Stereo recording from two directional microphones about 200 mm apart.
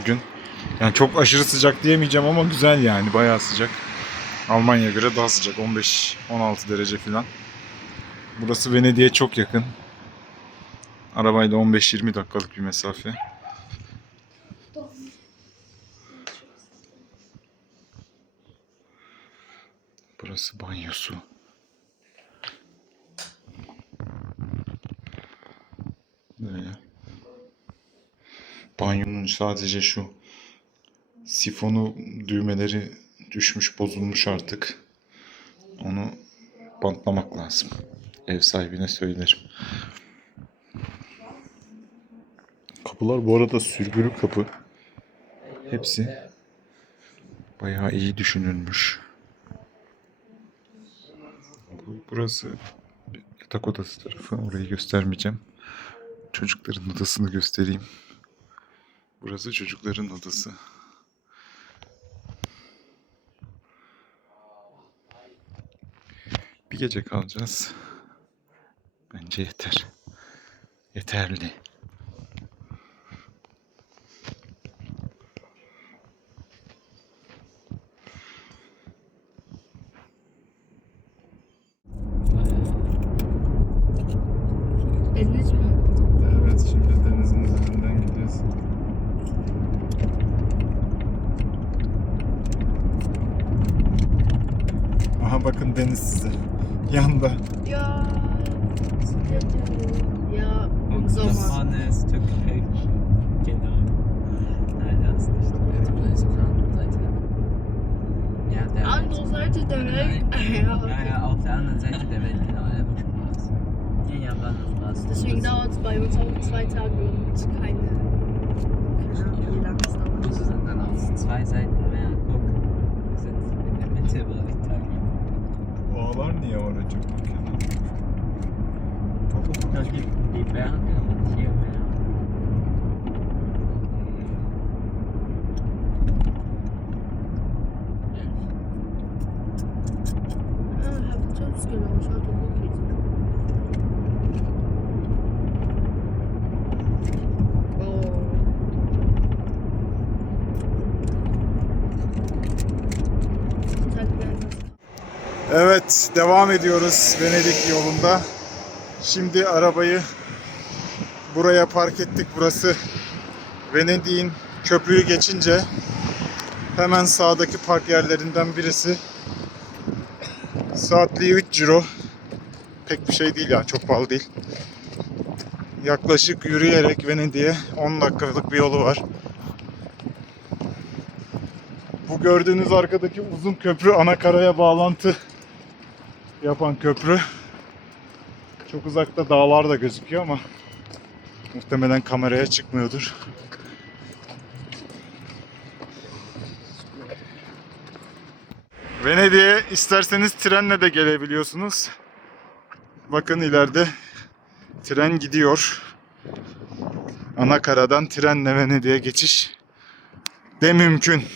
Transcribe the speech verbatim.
Bugün yani çok aşırı sıcak diyemeyeceğim ama güzel yani, bayağı sıcak. Almanya'ya göre daha sıcak, on beş on altı derece falan. Burası Venedik'e çok yakın. Arabayla on beş yirmi dakikalık bir mesafe. Burası banyosu. Böyle. Banyonun sadece şu sifonu düğmeleri düşmüş, bozulmuş artık. Onu bantlamak lazım. Ev sahibine söylerim. Kapılar bu arada sürgülü kapı. Hepsi bayağı iyi düşünülmüş. Burası yatak odası tarafı. Orayı göstermeyeceğim. Çocukların odasını göstereyim. Burası çocukların odası. Bir gece kalacağız. Bence yeter. Yeterli. Deniz mi? Evet, şimdi denizin üzerinden gidiyoruz. Aha bakın deniz size. Yanda. Ya. Ja, im Sommer. Sonne ist Türkei. Genau. Nein, das ist nicht. Ja, der andere Seite der Welt. Ja, okay. Ja, ja, auf der anderen Seite der Welt, genau, der macht Spaß. Ja, ja, war nur Spaß. Deswegen dauert es bei uns auch zwei Tage und keine. Keine Ahnung, wie lange es dauert. Wir sind dann auf zwei Seiten mehr. Guck, wir sind in der Mitte über die Tage. Oğalar niye orada çok mükemmel? Da gibt die Berge und hier mehr. Ja, ich habe Tipps genommen. Ich hatte wirklich. Oh. Evet, devam ediyoruz Venedik yolunda. Şimdi arabayı buraya park ettik. Burası Venedik'in köprüyü geçince hemen sağdaki park yerlerinden birisi. Saatliği üç euro. Pek bir şey değil ya, çok pahalı değil. Yaklaşık yürüyerek Venedik'e on dakikalık bir yolu var. Bu gördüğünüz arkadaki uzun köprü ana karaya bağlantı yapan köprü. Çok uzakta dağlar da gözüküyor ama muhtemelen kameraya çıkmıyordur. Venedik'e isterseniz trenle de gelebiliyorsunuz. Bakın ileride tren gidiyor. Ana karadan trenle Venedik'e geçiş de mümkün.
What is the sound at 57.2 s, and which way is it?
A man's voice, 10° right (ahead or behind).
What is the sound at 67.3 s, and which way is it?
A man's voice, 5° right (ahead or behind).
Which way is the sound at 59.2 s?
Centre (ahead or behind).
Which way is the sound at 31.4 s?
Centre (ahead or behind).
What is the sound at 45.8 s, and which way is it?
Speech, 15° right (ahead or behind).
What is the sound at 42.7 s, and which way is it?
Speech, 20° left (ahead or behind).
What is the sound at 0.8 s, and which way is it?
Speech, 20° left (ahead or behind).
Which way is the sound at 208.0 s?
Centre (ahead or behind).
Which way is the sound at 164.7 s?
5° right (ahead or behind).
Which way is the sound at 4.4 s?
5° left (ahead or behind).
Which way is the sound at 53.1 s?
5° left (ahead or behind).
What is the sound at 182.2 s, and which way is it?
A man's voice, 5° left (ahead or behind).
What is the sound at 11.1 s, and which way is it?
Speech, 10° left (ahead or behind).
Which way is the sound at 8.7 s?
25° left (ahead or behind).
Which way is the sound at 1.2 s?
30° left (ahead or behind).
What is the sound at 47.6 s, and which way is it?
A man's voice, 10° right (ahead or behind).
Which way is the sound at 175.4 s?
10° right (ahead or behind).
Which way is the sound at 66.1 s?
20° left (ahead or behind).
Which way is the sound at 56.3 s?
15° right (ahead or behind).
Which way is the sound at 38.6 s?
10° right (ahead or behind).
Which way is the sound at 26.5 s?
10° left (ahead or behind).